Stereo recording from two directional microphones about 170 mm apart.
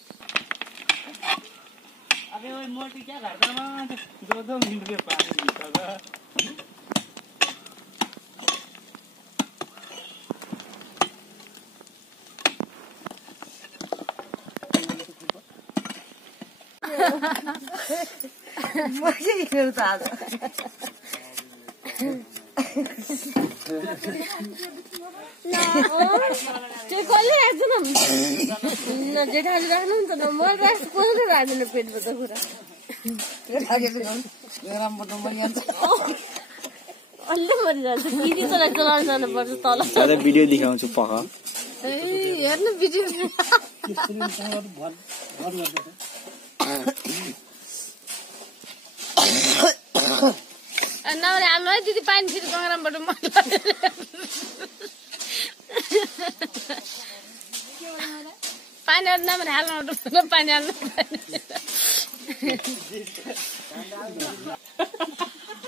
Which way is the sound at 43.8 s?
20° left (ahead or behind).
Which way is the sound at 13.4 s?
25° left (ahead or behind).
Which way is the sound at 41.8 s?
20° left (ahead or behind).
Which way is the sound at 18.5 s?
Centre (ahead or behind).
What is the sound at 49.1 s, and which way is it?
Cough, centre (ahead or behind).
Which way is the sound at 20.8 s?
15° right (ahead or behind).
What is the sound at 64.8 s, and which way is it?
A woman's voice, centre (ahead or behind).